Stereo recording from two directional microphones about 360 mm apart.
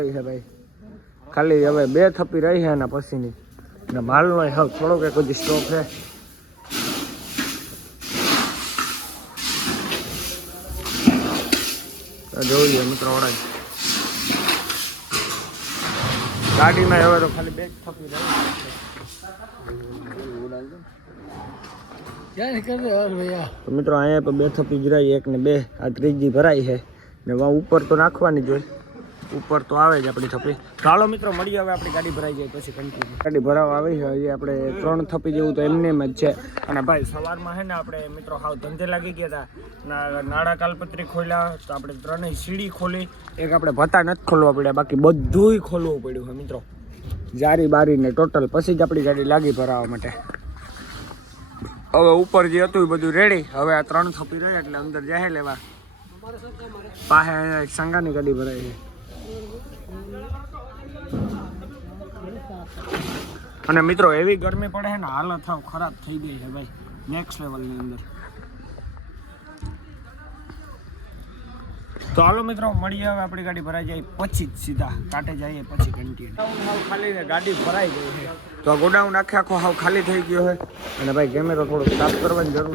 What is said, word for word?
ભાઈ ખાલી હવે બે થપ્પી રહી છે એના પછીની ને માલનો હવે થોડોક એક જ સ્ટોક છે. જોઈએ મિત્રો વડા ગાડીમાં હવે તો ખાલી બે થપ્પી રહી તો મિત્રો અહીંયા પણ બે થપ્પી ગરાઈ એક ને બે આ ત્રીજી ભરાઈ છે ને ઉપર તો નાખવાની જોઈએ ઉપર તો આવે જ આપણી થપ્પી. ચાલો મિત્રો મળીએ હવે આપણી ગાડી ભરાઈ જાય પછી કન્ટિન્યુ. ગાડી ભરાવા આવી છે હજી આપણે ત્રણ થપ્પી જેવું તો એમને એમ જ છે. અને ભાઈ સવારમાં છે ને આપણે મિત્રો હાવ ધંધે લાગી ગયા હતા નાળા કાલપત્રી ખોલ્યા તો આપણે ત્રણેય સીડી ખોલી એક આપણે ભત્તા નથી ખોલવા પડ્યા બાકી બધુંય ખોલવું પડ્યું છે મિત્રો જારી બારીને ટોટલ પછી જ આપણી ગાડી લાગી ભરાવા માટે. હવે ઉપર જે હતું એ બધું રેડી હવે આ ત્રણ થપ્પી રહી એટલે અંદર જાય લેવા પાસે અહીંયા એક સંગાની ગાડી ભરાઈ છે. અને મિત્રો એવી ગરમી પડે છે ને હાલત થાવ ખરાબ થઈ ગઈ છે ભાઈ નેક્સ્ટ લેવલની અંદર. તો હાલો મિત્રો મળીએ હવે આપણી ગાડી ભરાઈ જાય પછી જ સીધા કાંટે જઈએ પછી કન્ટિન્યુ. ખાલી ગાડી ભરાઈ ગઈ છે તો ગોડાઉન આખે આખો હાવ ખાલી થઈ ગયો છે અને ભાઈ કેમેરો થોડો સાફ કરવાની જરૂર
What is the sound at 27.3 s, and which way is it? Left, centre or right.
Speech, right.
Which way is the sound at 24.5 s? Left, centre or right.
Centre.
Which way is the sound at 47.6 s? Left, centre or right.
Centre.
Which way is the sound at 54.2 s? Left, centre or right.
Right.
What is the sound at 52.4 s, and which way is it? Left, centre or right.
Speech, centre.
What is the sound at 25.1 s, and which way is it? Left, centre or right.
Speech, centre.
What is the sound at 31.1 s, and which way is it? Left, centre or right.
Speech, centre.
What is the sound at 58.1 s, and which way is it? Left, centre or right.
Speech, centre.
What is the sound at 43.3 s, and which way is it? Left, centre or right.
Speech, left.